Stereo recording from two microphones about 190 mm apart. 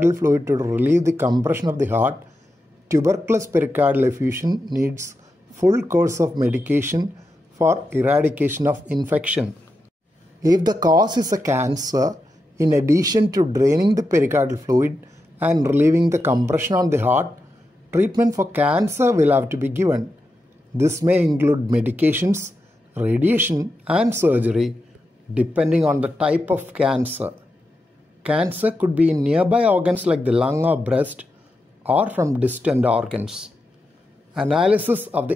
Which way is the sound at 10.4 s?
20° right (ahead or behind).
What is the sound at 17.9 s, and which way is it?
A man's voice, 15° right (ahead or behind).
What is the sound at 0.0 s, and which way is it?
Speech, 15° right (ahead or behind).